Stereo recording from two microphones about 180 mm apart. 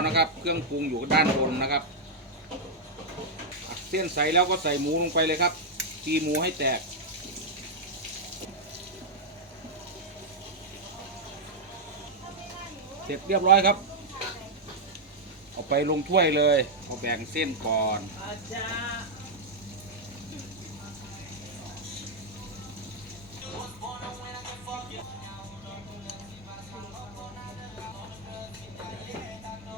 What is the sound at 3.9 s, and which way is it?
Speech, 60° right (ahead or behind).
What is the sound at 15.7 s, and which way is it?
Speech, 65° right (ahead or behind).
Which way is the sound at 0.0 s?
65° right (ahead or behind).